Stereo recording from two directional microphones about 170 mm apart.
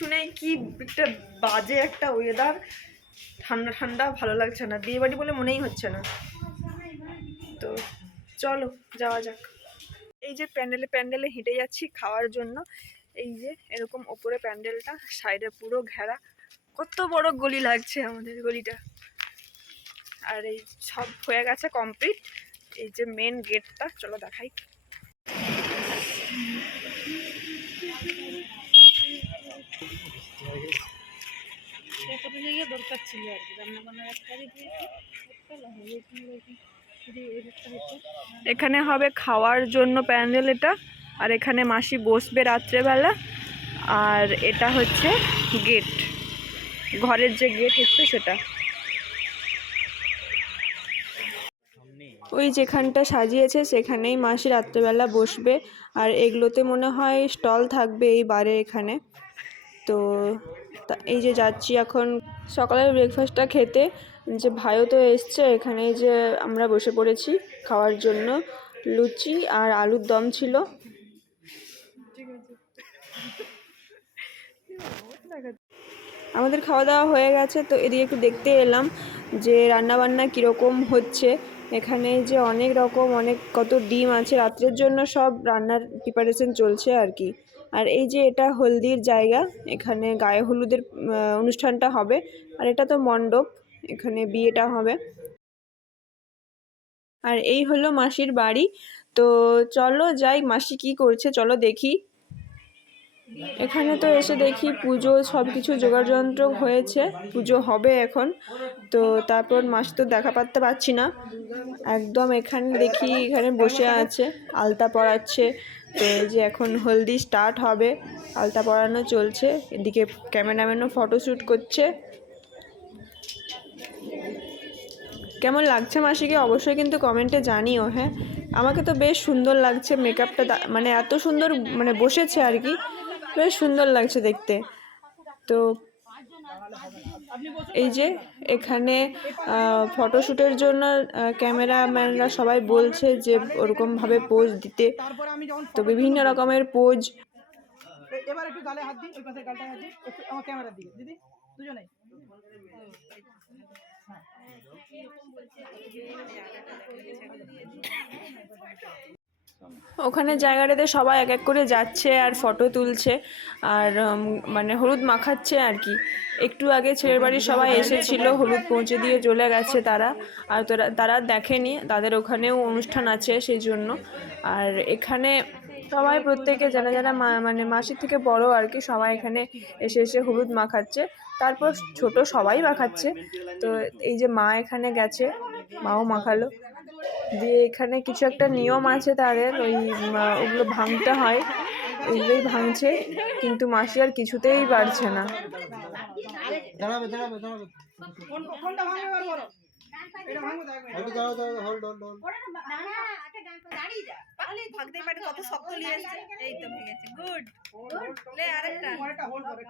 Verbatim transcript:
মানে কি একটা বাজে একটা ওয়েদার, ঠান্ডা ঠান্ডা, ভালো লাগছে না, বিয়ে বাড়ি বলে মনেই হচ্ছে না। তো চলো যাওয়া যাক। এই যে প্যান্ডেলে প্যান্ডেলে হেঁটে যাচ্ছি খাওয়ার জন্য। এই যে এরকম ওপরে প্যান্ডেলটা, সাইডে পুরো ঘেরা, কত বড় গলি লাগছে আমাদের গলিটা। আর এই সব হয়ে গেছে কমপ্লিট। এই যে মেন গেটটা, চলো দেখাই। দরকার ছিল আর কি রান্না বান্নার একটা। এখানে হবে খাওয়ার জন্য প্যান্ডেল এটা, আর এখানে মাসি বসবে রাত্রেবেলা। আর এটা হচ্ছে গেট, ঘরের যে গেট হচ্ছে সেটা। ওই যেখানটা সাজিয়েছে সেখানেই মাসি রাত্রেবেলা বসবে। আর এগুলোতে মনে হয় স্টল থাকবে এই বারে এখানে। তো এই যে যাচ্ছি এখন সকালের ব্রেকফাস্টটা খেতে। যে ভাইও তো এসছে, এখানে যে আমরা বসে পড়েছি খাওয়ার জন্য। লুচি আর আলুর দম ছিল। আমাদের খাওয়া দাওয়া হয়ে গেছে। তো এদিকে একটু দেখতে এলাম যে রান্নাবান্না কীরকম হচ্ছে। এখানে যে অনেক রকম অনেক কত ডিম আছে, রাত্রের জন্য সব রান্নার প্রিপারেশন চলছে আর কি। আর এই যে এটা হলদির জায়গা, এখানে গায়ে হলুদের অনুষ্ঠানটা হবে। আর এটা তো মণ্ডপ, এখানে বিয়েটা হবে। আর এই হলো মাসির বাড়ি। তো চলো যাই, মাসি কি করছে চলো দেখি। এখানে তো এসে দেখি পুজো সব কিছু জোগাড়যন্ত্র হয়েছে, পুজো হবে এখন। তো তারপর মাসি তো দেখা পাতে পারছি না একদম। এখানে দেখি এখানে বসে আছে, আলতা পরাচ্ছে। তো এই যে এখন হলদি স্টার্ট হবে, আলতা পরানো চলছে। এদিকে ক্যামেরাম্যানও ফটোশ্যুট করছে। কেমন লাগছে মাসিকে অবশ্যই কিন্তু কমেন্টে জানিও। হ্যাঁ, আমাকে তো বেশ সুন্দর লাগছে মেকআপটা, মানে এত সুন্দর মানে বসেছে আর কি, বেশ সুন্দর লাগছে দেখতে। তো এই যে এখানে ফটোশ্যুটের জন্য ক্যামেরাম্যানরা সবাই বলছে যে ওরকমভাবে পোজ দিতে। তো বিভিন্ন রকমের পোজ। এবার একটু গালে হাত দিই, ওই পাশে গালটা হাত দিই, একটু আমার ক্যামেরার দিকে দিদি, দুজনেই। ওখানে জায়গাটাতে সবাই এক এক করে যাচ্ছে আর ফটো তুলছে আর মানে হলুদ মাখাচ্ছে আর কি। একটু আগে ছেলের বাড়ির সবাই এসেছিল, হলুদ পৌঁছে দিয়ে চলে গেছে তারা। আর তোরা তারা দেখেনি, তাদের ওখানেও অনুষ্ঠান আছে সেই জন্য। আর এখানে সবাই প্রত্যেকে যারা যারা মানে মাসির থেকে বড় আর কি, সবাই এখানে এসে এসে হলুদ মাখাচ্ছে। তারপর ছোট সবাই মাখাচ্ছে। তো এই যে মা এখানে গেছে, মাও মাখালো। দিয়ে এখানে কিছু একটা নিয়ম আছে তাদের, ওই ওগুলো ভাঙতে হয়, ওইগুলোই ভাঙছে। কিন্তু মাসি আর কিছুতেই পারছে না। ভাঙতে পারে, কত শক্ত নিয়ে আসছে। এই তো ভেঙেছে, গুড। লে আরেকটা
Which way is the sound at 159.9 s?
35° left (ahead or behind).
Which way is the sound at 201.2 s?
25° left (ahead or behind).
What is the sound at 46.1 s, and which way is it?
Vehicle, 50° right (ahead or behind).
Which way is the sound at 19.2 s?
25° left (ahead or behind).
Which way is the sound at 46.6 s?
55° right (ahead or behind).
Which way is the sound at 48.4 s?
75° right (ahead or behind).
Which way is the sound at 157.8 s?
75° right (ahead or behind).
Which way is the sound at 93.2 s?
30° left (ahead or behind).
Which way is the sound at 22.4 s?
10° right (ahead or behind).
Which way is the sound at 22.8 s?
10° left (ahead or behind).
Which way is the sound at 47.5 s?
30° left (ahead or behind).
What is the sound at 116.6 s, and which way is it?
A woman's voice, 35° left (ahead or behind).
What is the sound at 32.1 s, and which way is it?
Speech, 60° right (ahead or behind).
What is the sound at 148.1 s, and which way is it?
Speech, 20° left (ahead or behind).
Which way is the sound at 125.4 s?
40° left (ahead or behind).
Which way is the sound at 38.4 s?
5° right (ahead or behind).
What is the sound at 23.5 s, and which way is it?
Speech, 10° left (ahead or behind).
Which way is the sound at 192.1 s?
35° left (ahead or behind).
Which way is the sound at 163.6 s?
35° left (ahead or behind).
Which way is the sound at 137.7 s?
35° left (ahead or behind).